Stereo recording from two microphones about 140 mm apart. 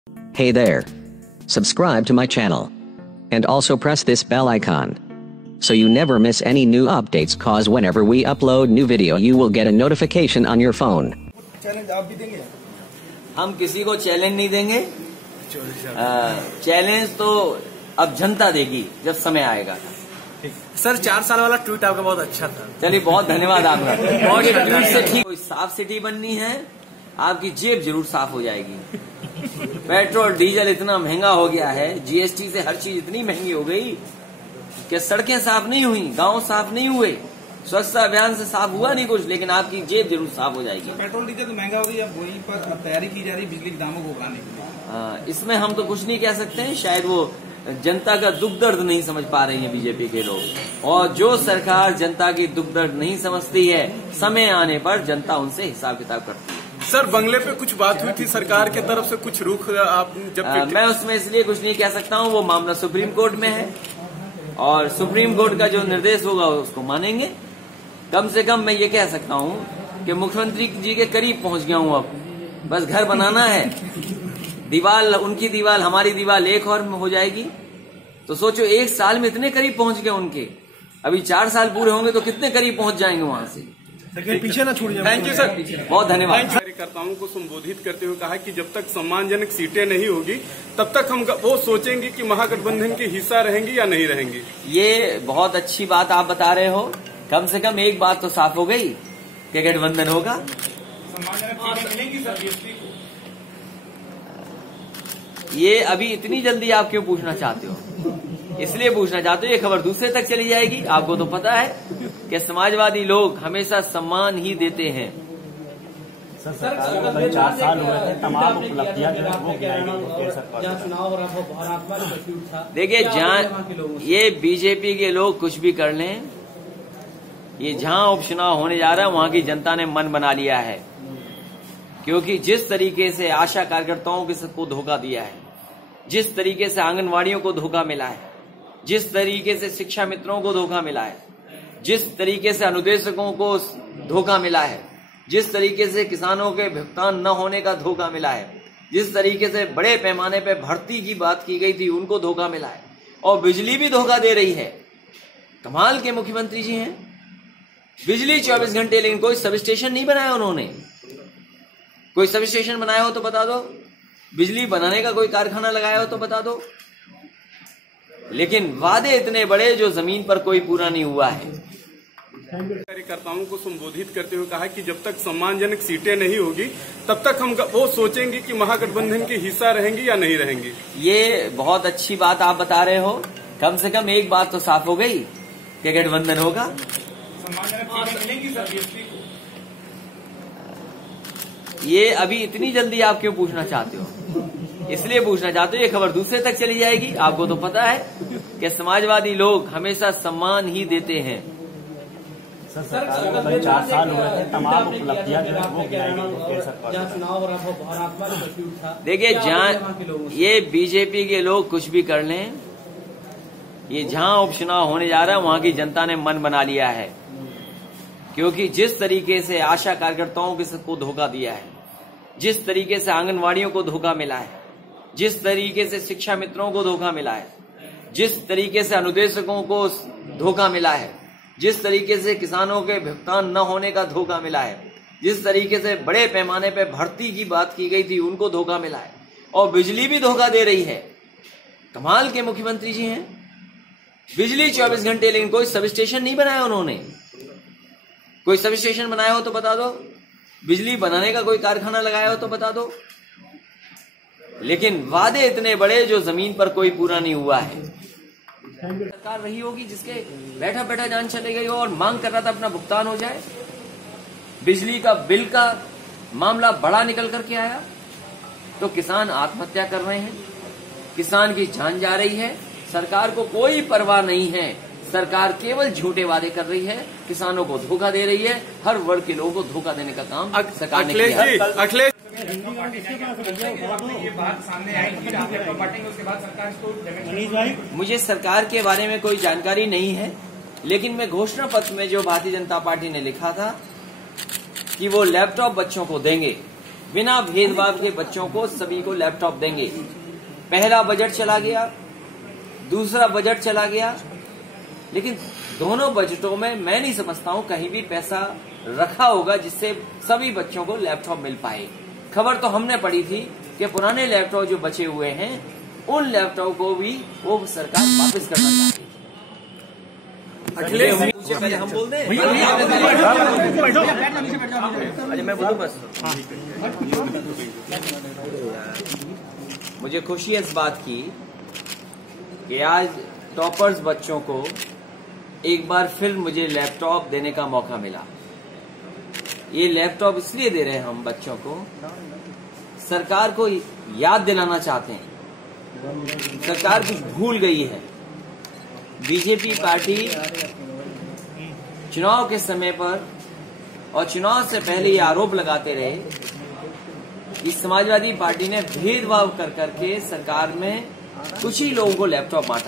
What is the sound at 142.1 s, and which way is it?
A man's voice, centre (ahead or behind).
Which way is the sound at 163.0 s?
5° left (ahead or behind).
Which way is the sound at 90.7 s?
5° left (ahead or behind).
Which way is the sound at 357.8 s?
40° left (ahead or behind).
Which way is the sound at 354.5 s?
25° left (ahead or behind).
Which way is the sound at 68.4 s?
35° left (ahead or behind).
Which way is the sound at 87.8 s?
10° left (ahead or behind).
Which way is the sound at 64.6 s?
30° left (ahead or behind).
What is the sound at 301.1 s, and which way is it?
A woman's voice, 30° left (ahead or behind).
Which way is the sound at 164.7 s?
Centre (ahead or behind).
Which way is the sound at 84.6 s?
30° left (ahead or behind).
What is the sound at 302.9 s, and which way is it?
A woman's voice, 25° left (ahead or behind).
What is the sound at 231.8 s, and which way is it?
A man's voice, 25° left (ahead or behind).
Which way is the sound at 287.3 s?
65° left (ahead or behind).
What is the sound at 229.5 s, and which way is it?
Speech, 35° left (ahead or behind).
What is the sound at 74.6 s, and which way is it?
Speech, 25° left (ahead or behind).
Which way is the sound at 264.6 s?
25° left (ahead or behind).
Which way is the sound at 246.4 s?
30° left (ahead or behind).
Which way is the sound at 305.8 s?
25° left (ahead or behind).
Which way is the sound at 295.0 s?
30° left (ahead or behind).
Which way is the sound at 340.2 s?
40° left (ahead or behind).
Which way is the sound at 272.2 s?
20° left (ahead or behind).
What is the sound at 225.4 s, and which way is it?
Speech, 10° left (ahead or behind).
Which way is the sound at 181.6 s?
30° left (ahead or behind).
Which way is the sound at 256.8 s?
30° left (ahead or behind).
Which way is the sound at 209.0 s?
Centre (ahead or behind).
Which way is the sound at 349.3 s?
35° left (ahead or behind).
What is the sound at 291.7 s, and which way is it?
Speech, 35° left (ahead or behind).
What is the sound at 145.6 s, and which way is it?
A man's voice, 25° left (ahead or behind).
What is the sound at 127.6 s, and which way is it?
Speech, 10° left (ahead or behind).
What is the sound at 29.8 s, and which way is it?
Speech, 25° left (ahead or behind).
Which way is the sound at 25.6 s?
25° left (ahead or behind).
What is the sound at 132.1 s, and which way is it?
Speech, 10° left (ahead or behind).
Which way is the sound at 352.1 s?
40° left (ahead or behind).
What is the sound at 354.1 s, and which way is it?
A man's voice, 40° left (ahead or behind).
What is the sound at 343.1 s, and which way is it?
A man's voice, 40° left (ahead or behind).